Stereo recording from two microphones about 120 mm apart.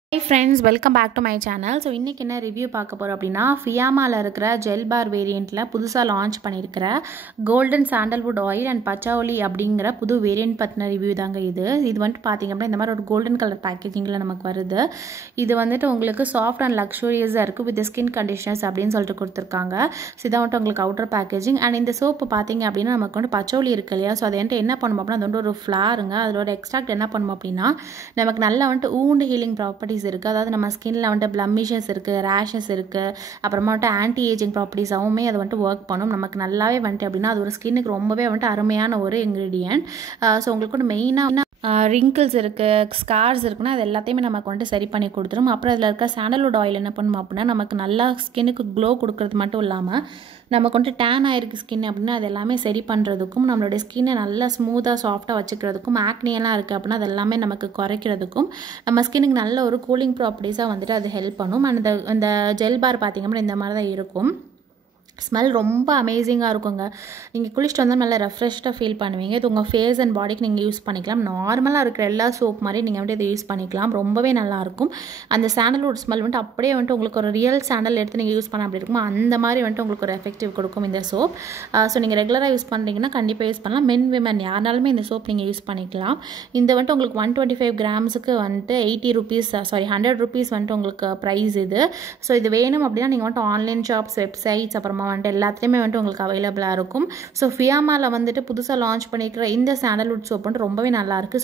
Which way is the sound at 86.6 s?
35° right (ahead or behind).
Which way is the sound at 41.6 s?
65° right (ahead or behind).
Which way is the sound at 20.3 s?
25° right (ahead or behind).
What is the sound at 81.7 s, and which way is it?
A woman's voice, 30° right (ahead or behind).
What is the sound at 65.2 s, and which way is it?
A woman's voice, 35° right (ahead or behind).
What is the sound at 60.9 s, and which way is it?
A woman's voice, 35° right (ahead or behind).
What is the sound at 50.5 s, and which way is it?
Speech, 55° right (ahead or behind).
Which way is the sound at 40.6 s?
30° right (ahead or behind).